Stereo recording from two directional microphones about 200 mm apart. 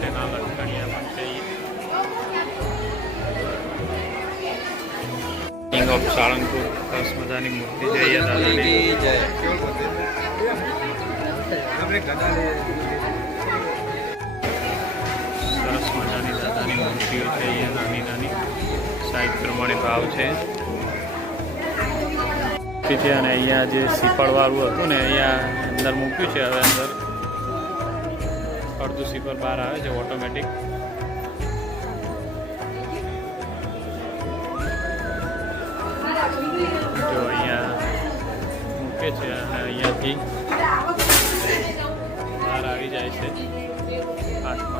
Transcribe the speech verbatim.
Nella Scania Mattei king of Salangpur સરસ મજાની મૂર્તિ જોઈએ દાદાની સરસ મજાની દાદાની મૂર્તિઓ છે અહીંયા નાની નાની સાઈઝ પ્રમાણે ભાવ છે અને અહીંયા જે શ્રીફળ વાળું હતું ને અહીંયા અંદર મૂક્યું છે હવે અંદર અડધું શ્રીફળ બહાર આવે છે ઓટોમેટિક જો અહીંયા મૂકે છે અને અહીંયાથી બહાર આવી જાય છે હાથમાં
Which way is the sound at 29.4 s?
5° right (ahead or behind).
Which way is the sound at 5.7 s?
Centre (ahead or behind).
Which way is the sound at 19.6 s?
5° right (ahead or behind).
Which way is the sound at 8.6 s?
30° left (ahead or behind).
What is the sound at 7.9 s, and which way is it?
Speech, 5° right (ahead or behind).